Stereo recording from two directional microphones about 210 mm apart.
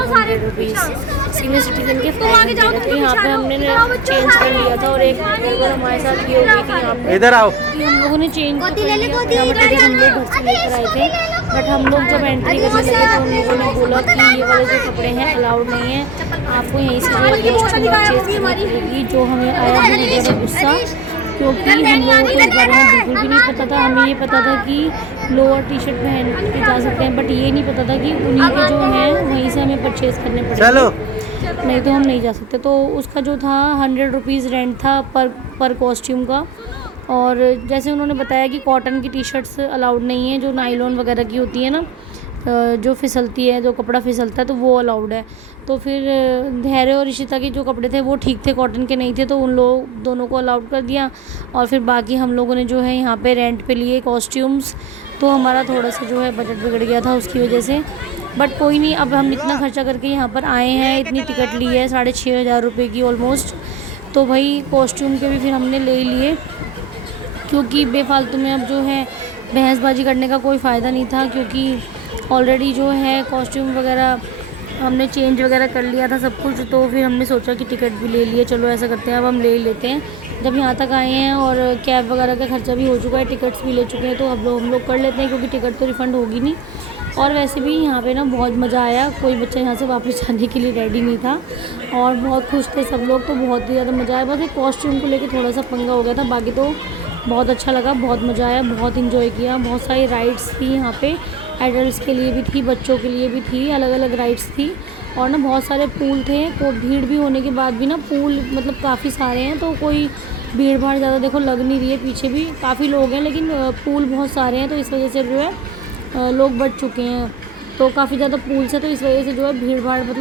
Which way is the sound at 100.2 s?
30° right (ahead or behind).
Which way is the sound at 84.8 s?
30° right (ahead or behind).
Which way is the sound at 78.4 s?
30° right (ahead or behind).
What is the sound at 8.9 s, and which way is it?
Speech, 30° left (ahead or behind).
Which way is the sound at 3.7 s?
35° right (ahead or behind).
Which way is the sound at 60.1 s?
35° right (ahead or behind).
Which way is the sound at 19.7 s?
25° left (ahead or behind).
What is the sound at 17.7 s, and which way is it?
A child's voice, 10° left (ahead or behind).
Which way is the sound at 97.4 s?
30° right (ahead or behind).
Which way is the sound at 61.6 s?
35° right (ahead or behind).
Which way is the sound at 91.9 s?
25° right (ahead or behind).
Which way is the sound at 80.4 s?
30° right (ahead or behind).